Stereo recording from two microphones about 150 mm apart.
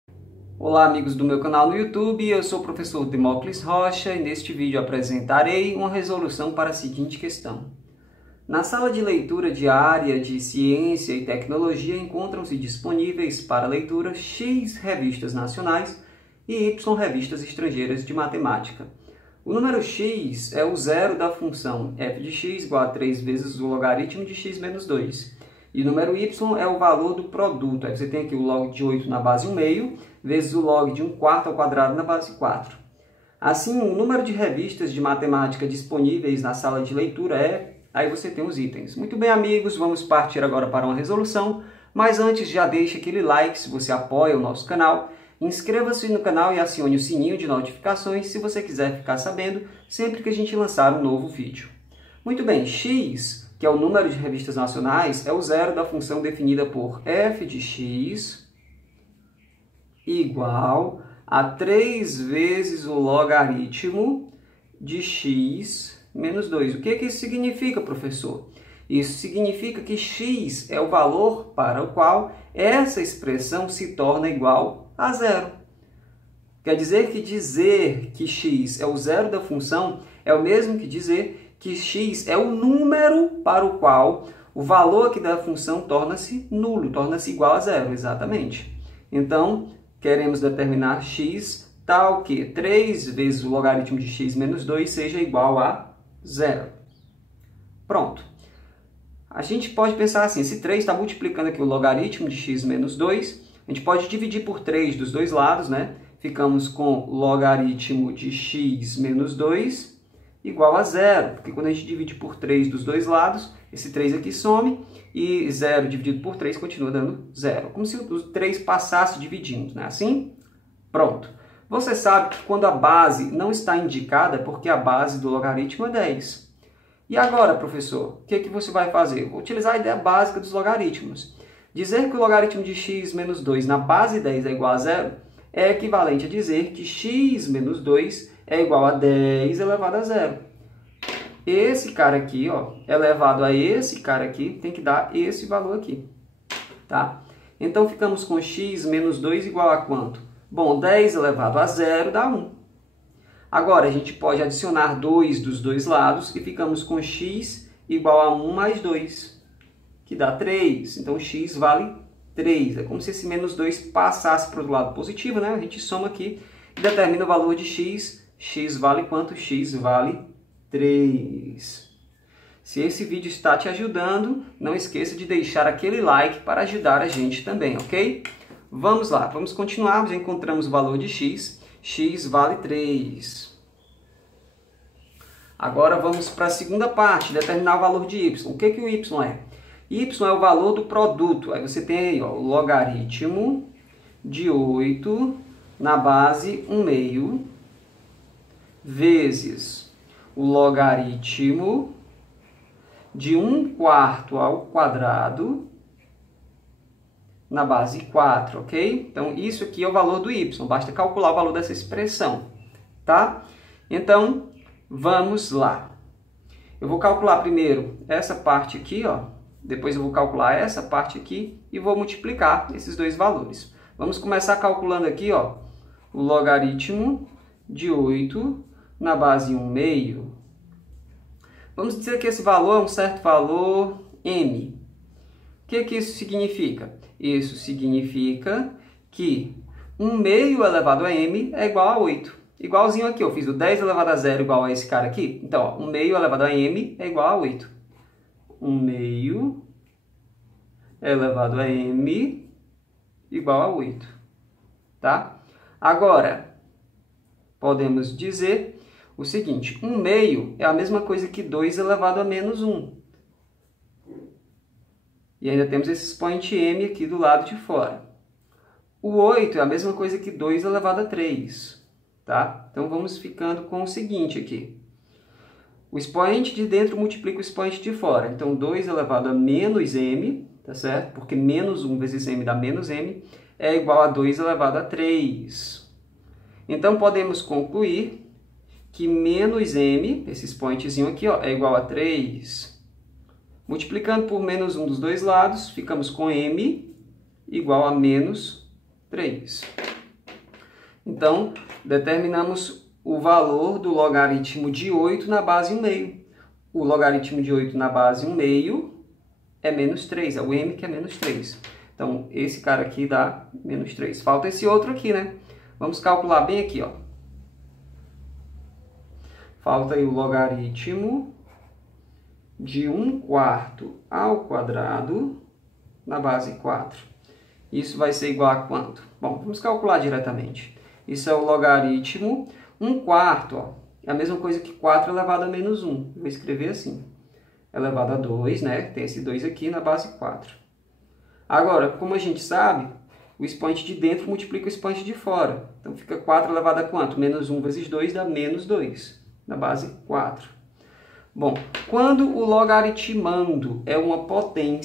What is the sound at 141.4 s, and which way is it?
Speech, 10° right (ahead or behind).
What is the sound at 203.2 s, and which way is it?
Speech, 10° right (ahead or behind).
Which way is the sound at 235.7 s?
5° right (ahead or behind).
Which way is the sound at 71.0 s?
15° right (ahead or behind).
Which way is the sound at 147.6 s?
10° right (ahead or behind).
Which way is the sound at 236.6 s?
5° right (ahead or behind).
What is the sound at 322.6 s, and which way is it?
Speech, 5° right (ahead or behind).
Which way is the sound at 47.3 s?
10° right (ahead or behind).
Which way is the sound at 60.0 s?
10° right (ahead or behind).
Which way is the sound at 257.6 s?
5° right (ahead or behind).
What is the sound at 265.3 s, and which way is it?
Speech, 5° right (ahead or behind).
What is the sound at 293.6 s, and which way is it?
Speech, 5° right (ahead or behind).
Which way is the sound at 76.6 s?
15° right (ahead or behind).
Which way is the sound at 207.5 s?
10° right (ahead or behind).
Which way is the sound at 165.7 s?
5° right (ahead or behind).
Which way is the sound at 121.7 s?
10° right (ahead or behind).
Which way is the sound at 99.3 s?
15° right (ahead or behind).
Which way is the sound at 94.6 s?
10° right (ahead or behind).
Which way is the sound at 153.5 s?
10° right (ahead or behind).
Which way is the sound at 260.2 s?
5° right (ahead or behind).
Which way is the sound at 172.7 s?
10° right (ahead or behind).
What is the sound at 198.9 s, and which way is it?
Speech, 5° right (ahead or behind).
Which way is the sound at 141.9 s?
10° right (ahead or behind).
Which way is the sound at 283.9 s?
5° right (ahead or behind).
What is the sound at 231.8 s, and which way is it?
Speech, 5° right (ahead or behind).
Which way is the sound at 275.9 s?
5° right (ahead or behind).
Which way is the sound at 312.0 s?
10° right (ahead or behind).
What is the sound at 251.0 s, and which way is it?
A man's voice, 5° right (ahead or behind).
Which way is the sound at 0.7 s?
5° right (ahead or behind).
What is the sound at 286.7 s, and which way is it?
Speech, 5° right (ahead or behind).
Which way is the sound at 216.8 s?
10° right (ahead or behind).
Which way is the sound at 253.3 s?
5° right (ahead or behind).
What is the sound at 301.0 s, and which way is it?
Speech, 5° right (ahead or behind).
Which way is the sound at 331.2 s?
5° right (ahead or behind).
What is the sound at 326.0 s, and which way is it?
Speech, 5° right (ahead or behind).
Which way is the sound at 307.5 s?
10° right (ahead or behind).